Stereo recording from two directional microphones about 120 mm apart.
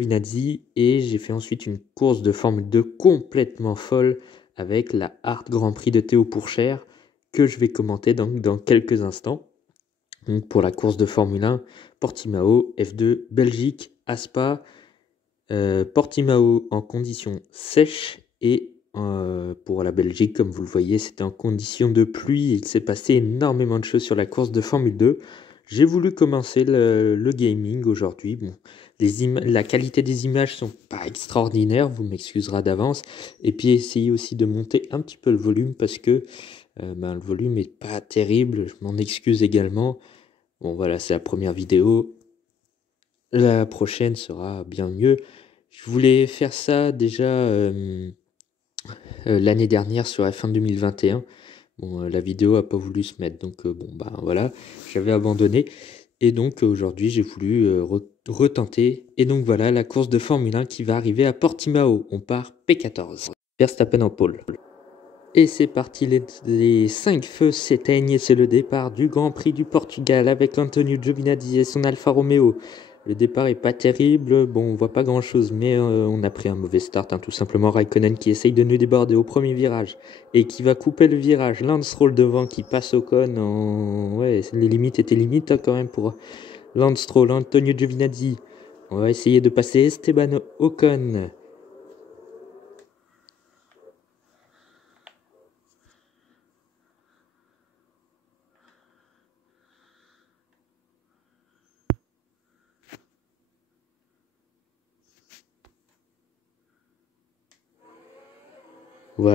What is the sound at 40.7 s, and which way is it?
Speech, 45° left (ahead or behind).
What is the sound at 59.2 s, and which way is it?
Speech, 40° left (ahead or behind).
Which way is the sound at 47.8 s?
35° left (ahead or behind).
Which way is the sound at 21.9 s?
40° left (ahead or behind).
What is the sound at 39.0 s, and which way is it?
Speech, 50° left (ahead or behind).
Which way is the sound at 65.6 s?
45° left (ahead or behind).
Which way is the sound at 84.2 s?
40° left (ahead or behind).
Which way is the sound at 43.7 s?
55° left (ahead or behind).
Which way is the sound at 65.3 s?
50° left (ahead or behind).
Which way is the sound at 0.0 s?
45° left (ahead or behind).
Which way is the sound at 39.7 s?
35° left (ahead or behind).